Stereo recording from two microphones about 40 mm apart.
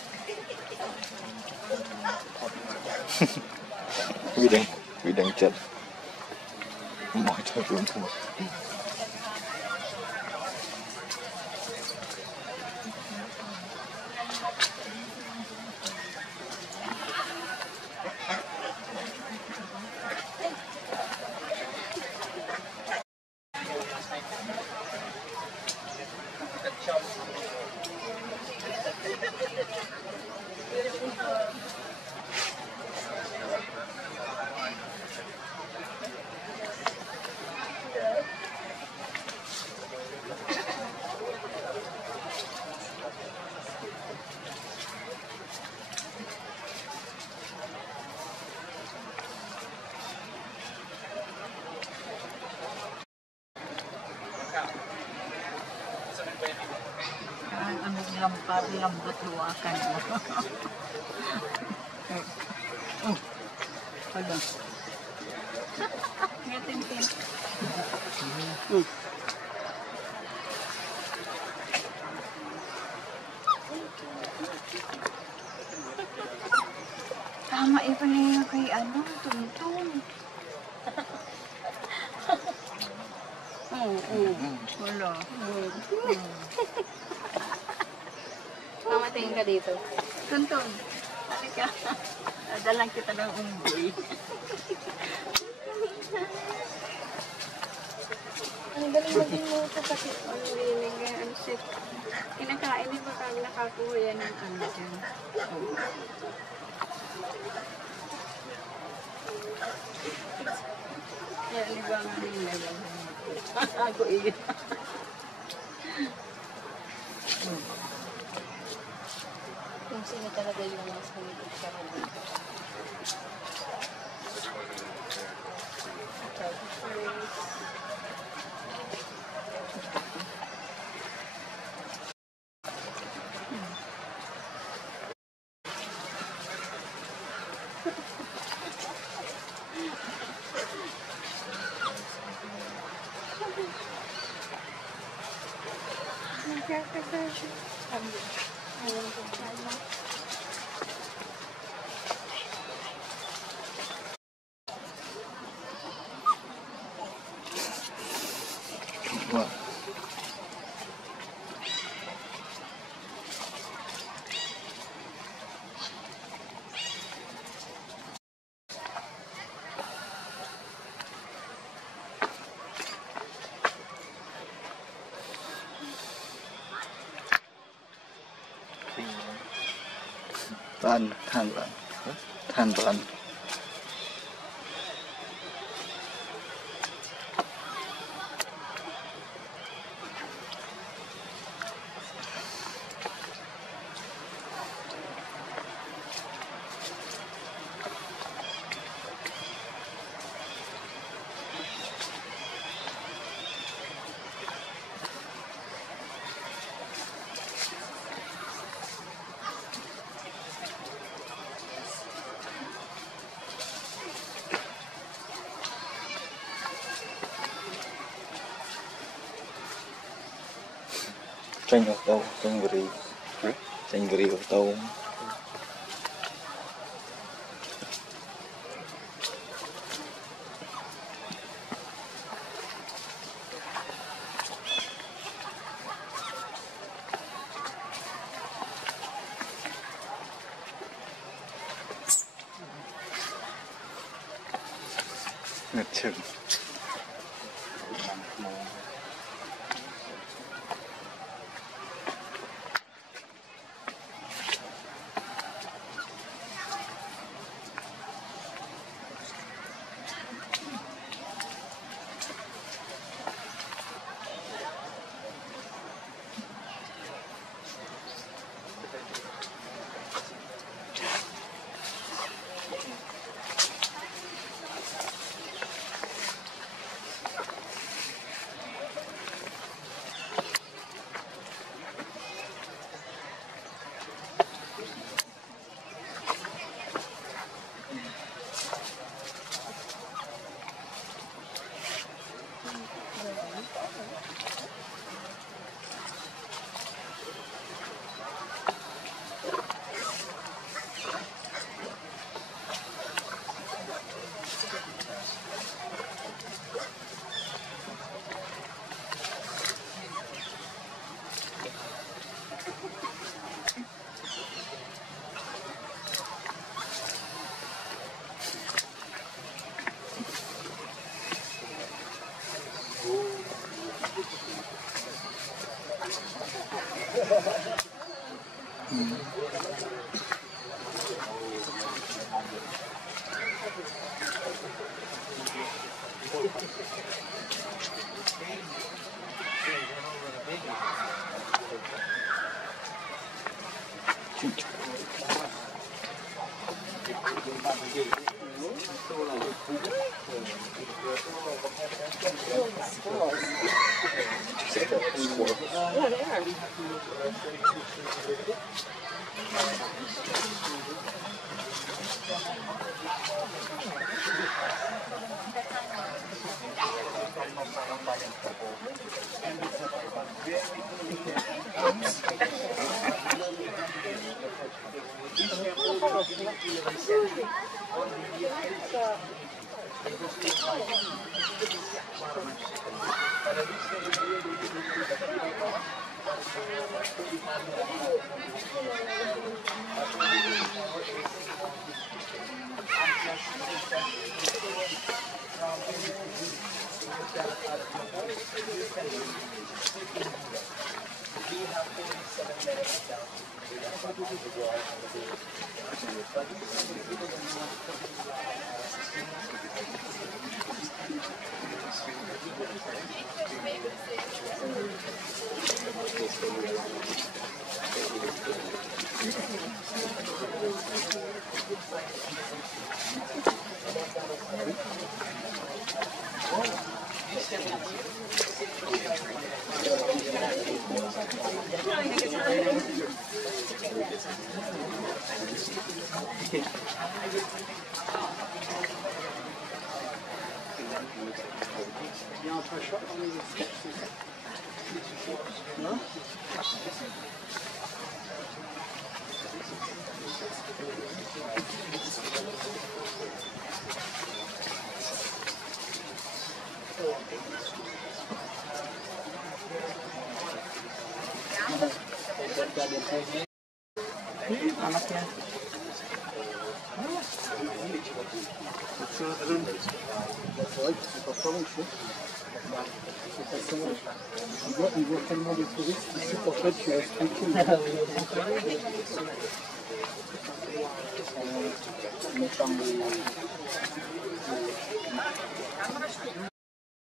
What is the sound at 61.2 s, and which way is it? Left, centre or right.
Speech, right.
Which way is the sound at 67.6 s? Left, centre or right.
Left.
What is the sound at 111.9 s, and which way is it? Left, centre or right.
Speech, centre.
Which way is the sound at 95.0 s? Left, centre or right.
Centre.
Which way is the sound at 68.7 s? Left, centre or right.
Centre.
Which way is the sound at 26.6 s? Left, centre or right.
Centre.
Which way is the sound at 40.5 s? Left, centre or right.
Centre.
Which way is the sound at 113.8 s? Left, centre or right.
Right.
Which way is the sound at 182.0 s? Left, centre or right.
Centre.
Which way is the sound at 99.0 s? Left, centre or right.
Centre.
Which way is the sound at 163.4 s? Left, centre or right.
Centre.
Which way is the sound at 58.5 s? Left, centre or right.
Centre.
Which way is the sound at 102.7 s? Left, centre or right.
Centre.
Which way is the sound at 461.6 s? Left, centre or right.
Centre.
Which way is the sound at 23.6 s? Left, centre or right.
Centre.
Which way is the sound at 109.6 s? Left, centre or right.
Centre.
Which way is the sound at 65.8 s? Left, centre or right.
Right.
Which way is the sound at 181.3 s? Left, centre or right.
Centre.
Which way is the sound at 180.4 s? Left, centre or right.
Centre.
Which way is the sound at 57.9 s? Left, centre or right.
Centre.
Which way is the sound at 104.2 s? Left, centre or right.
Centre.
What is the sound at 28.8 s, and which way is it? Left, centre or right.
Hubbub, centre.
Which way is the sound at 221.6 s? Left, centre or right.
Centre.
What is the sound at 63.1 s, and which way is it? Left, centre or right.
Speech, right.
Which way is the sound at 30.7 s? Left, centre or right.
Centre.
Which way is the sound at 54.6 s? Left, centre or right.
Centre.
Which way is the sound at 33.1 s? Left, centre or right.
Centre.